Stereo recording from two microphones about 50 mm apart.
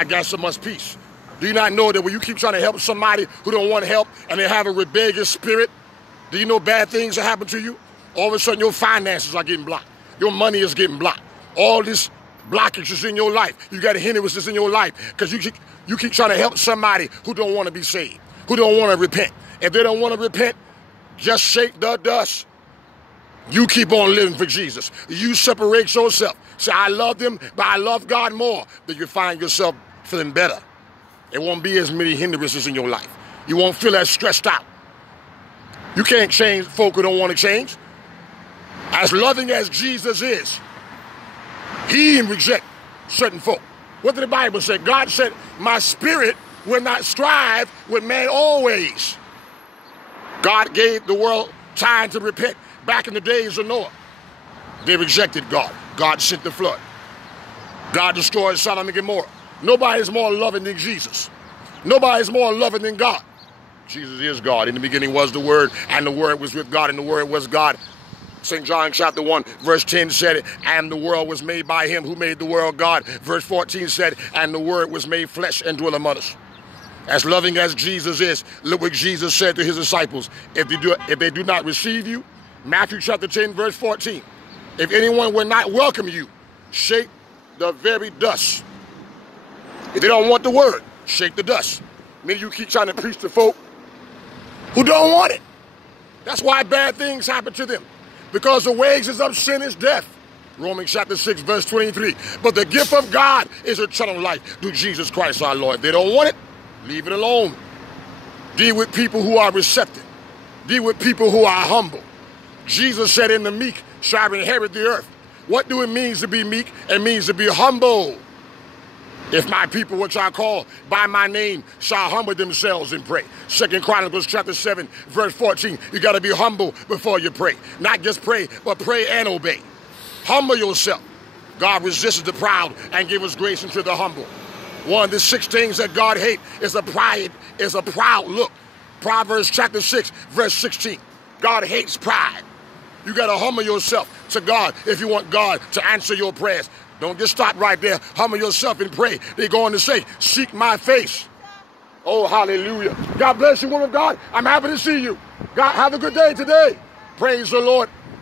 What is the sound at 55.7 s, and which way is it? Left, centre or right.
A man's voice, centre.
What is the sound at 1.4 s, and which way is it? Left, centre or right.
A man's voice, right.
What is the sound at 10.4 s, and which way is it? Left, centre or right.
A man's voice, right.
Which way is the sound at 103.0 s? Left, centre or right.
Right.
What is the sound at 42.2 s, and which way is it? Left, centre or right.
Speech, right.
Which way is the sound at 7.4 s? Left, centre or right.
Right.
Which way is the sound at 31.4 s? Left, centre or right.
Right.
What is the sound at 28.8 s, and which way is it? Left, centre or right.
A man's voice, centre.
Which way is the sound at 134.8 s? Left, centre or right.
Right.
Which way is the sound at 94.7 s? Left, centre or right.
Right.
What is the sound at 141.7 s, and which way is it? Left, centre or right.
Speech, right.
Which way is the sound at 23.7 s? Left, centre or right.
Right.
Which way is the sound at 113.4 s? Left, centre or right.
Right.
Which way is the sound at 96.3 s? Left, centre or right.
Right.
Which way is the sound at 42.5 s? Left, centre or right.
Right.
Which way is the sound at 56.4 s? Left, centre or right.
Centre.